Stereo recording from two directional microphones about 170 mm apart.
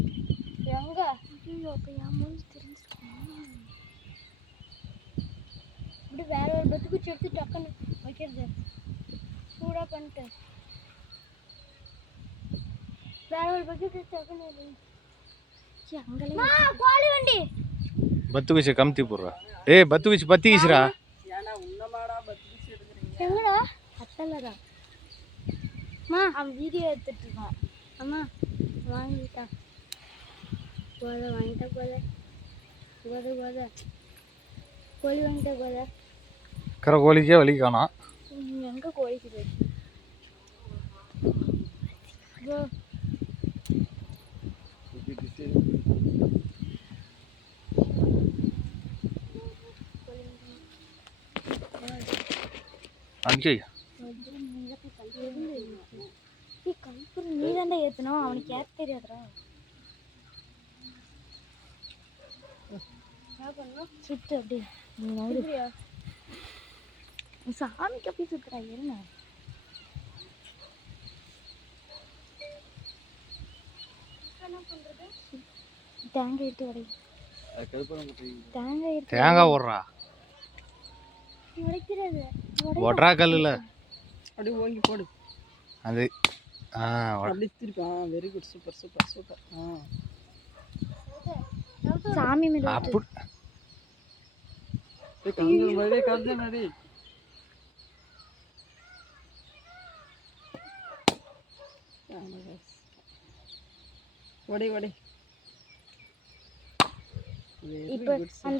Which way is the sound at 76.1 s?
20° left (ahead or behind).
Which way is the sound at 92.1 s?
10° left (ahead or behind).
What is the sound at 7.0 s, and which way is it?
Speech, 25° left (ahead or behind).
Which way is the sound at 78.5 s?
15° left (ahead or behind).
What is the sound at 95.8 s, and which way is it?
A man's voice, 30° left (ahead or behind).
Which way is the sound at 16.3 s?
20° left (ahead or behind).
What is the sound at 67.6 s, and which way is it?
Speech, 5° left (ahead or behind).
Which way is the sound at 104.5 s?
40° left (ahead or behind).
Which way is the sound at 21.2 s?
10° left (ahead or behind).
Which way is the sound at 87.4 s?
45° left (ahead or behind).